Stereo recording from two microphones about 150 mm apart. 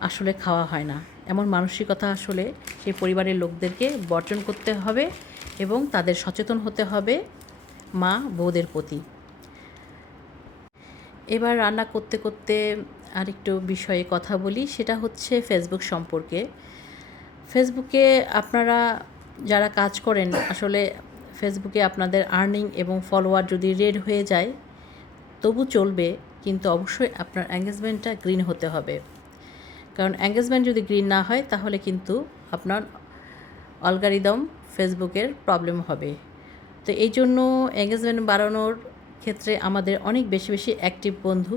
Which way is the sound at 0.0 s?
25° left (ahead or behind).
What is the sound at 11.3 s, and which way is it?
A woman's voice, 20° left (ahead or behind).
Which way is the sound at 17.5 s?
25° left (ahead or behind).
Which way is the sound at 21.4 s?
25° left (ahead or behind).